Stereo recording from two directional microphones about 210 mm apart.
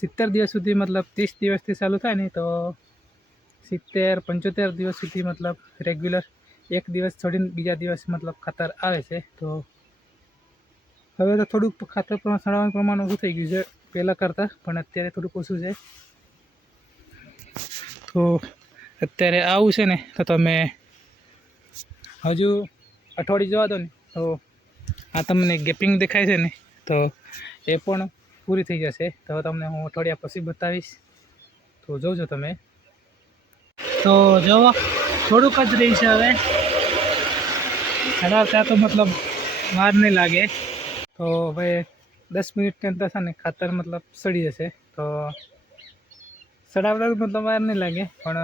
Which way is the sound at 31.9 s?
15° left (ahead or behind).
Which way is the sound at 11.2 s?
15° left (ahead or behind).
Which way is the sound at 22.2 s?
25° left (ahead or behind).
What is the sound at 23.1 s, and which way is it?
Speech, 15° left (ahead or behind).